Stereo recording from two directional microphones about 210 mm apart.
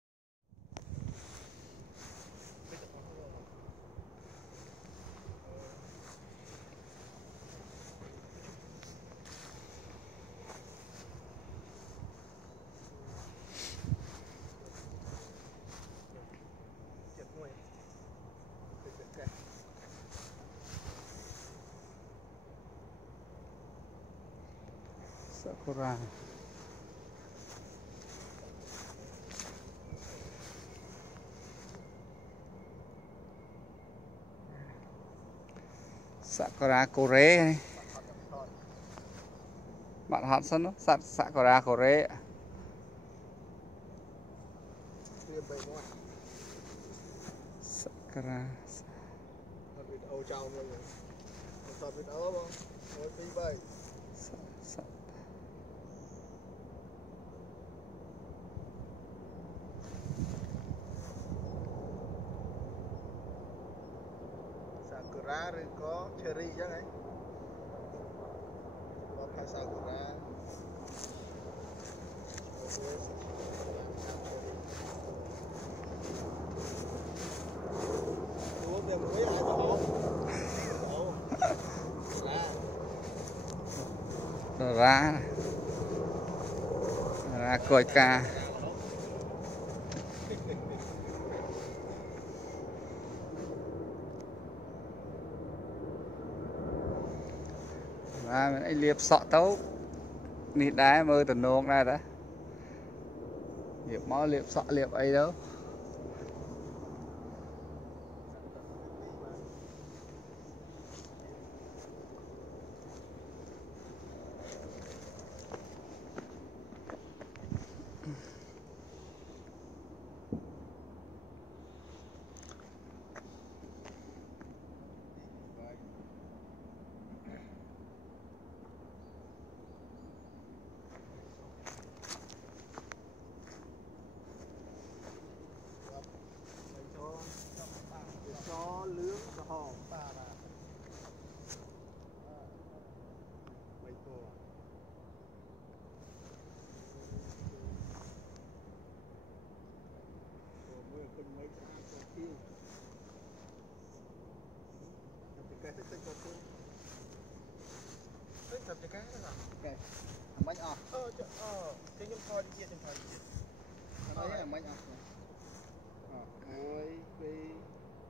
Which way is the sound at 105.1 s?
15° left (ahead or behind).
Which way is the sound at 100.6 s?
10° left (ahead or behind).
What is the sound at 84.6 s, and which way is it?
Speech, 10° left (ahead or behind).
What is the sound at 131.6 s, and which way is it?
Walk, 5° left (ahead or behind).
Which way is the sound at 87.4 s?
10° left (ahead or behind).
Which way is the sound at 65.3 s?
Centre (ahead or behind).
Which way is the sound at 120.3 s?
25° right (ahead or behind).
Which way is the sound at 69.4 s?
30° left (ahead or behind).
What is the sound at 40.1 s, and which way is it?
Speech, 15° left (ahead or behind).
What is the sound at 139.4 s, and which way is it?
Boat, 15° right (ahead or behind).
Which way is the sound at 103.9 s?
15° left (ahead or behind).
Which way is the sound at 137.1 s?
10° left (ahead or behind).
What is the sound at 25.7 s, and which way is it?
Speech, 10° left (ahead or behind).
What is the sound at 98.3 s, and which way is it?
Speech, 10° left (ahead or behind).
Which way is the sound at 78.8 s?
30° right (ahead or behind).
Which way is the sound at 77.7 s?
10° left (ahead or behind).